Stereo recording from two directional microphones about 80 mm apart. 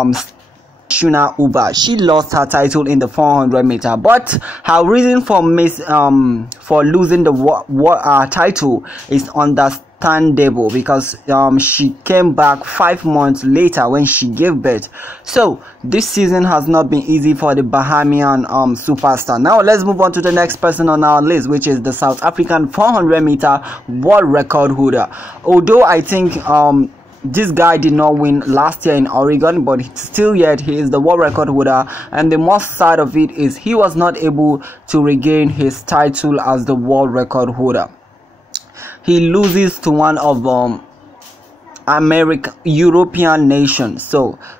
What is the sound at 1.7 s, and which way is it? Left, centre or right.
Speech, right.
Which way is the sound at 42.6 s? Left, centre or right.
Centre.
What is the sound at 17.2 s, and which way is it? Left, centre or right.
Speech, centre.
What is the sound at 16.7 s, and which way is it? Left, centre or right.
Speech, right.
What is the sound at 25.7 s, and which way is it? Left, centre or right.
Speech, right.